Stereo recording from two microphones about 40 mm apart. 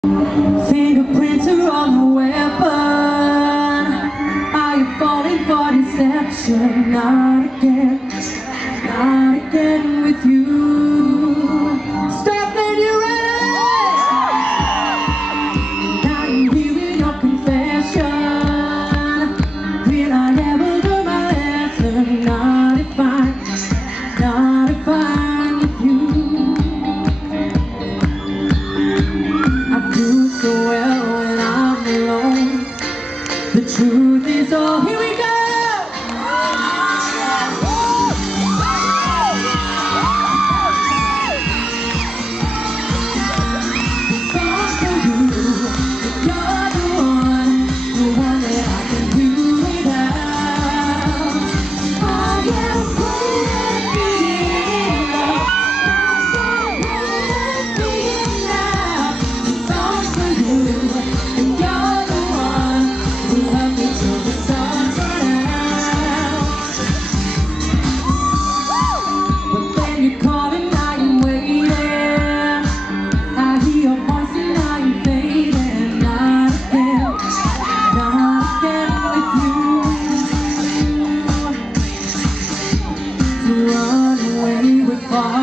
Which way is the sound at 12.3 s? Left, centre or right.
Right.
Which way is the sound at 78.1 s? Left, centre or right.
Centre.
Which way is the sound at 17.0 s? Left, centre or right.
Centre.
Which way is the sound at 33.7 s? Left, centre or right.
Centre.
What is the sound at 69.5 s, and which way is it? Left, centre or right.
Music, centre.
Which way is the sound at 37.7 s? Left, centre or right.
Centre.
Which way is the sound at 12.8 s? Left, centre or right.
Right.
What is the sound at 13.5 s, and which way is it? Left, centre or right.
Crowd, centre.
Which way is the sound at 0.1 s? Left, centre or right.
Centre.